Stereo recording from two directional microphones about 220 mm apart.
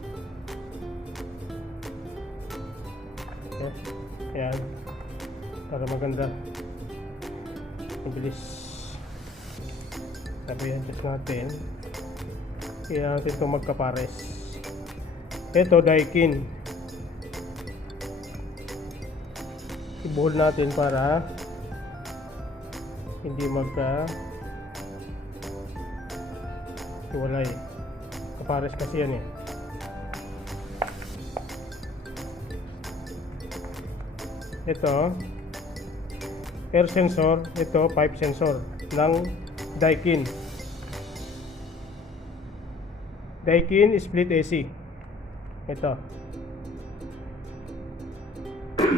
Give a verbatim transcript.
Okay. Ayan. Para maganda. Mabilis. Sabi yan, test natin. Kaya natin ito magkapares. Ito, Daikin. Ibuhol natin para hindi magka iwalay. Kapares kasi yan eh. Ito air sensor, ito pipe sensor ng Daikin. Daikin split A C. Ito.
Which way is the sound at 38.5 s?
Centre (ahead or behind).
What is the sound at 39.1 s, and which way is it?
Music, centre (ahead or behind).